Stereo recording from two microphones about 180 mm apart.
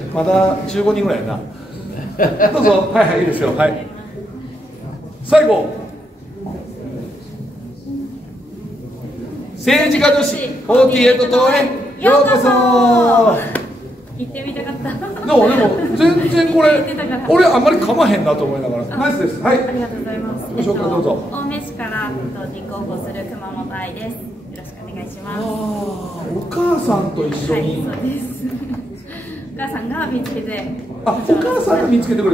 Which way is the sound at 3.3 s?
5° right (ahead or behind).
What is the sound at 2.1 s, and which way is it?
Speech, 50° left (ahead or behind).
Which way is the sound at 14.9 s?
10° left (ahead or behind).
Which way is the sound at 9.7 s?
5° left (ahead or behind).